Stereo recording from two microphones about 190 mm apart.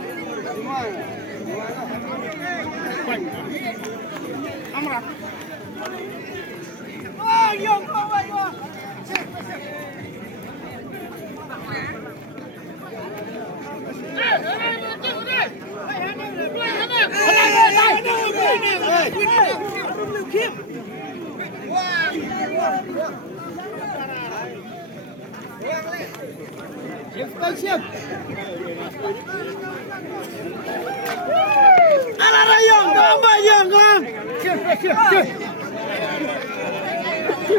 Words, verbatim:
Siap. Ala rayong, kau bayang kan? Siap, siap, siap.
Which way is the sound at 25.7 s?
60° right (ahead or behind).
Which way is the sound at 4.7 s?
20° left (ahead or behind).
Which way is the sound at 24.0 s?
40° left (ahead or behind).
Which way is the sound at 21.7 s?
65° right (ahead or behind).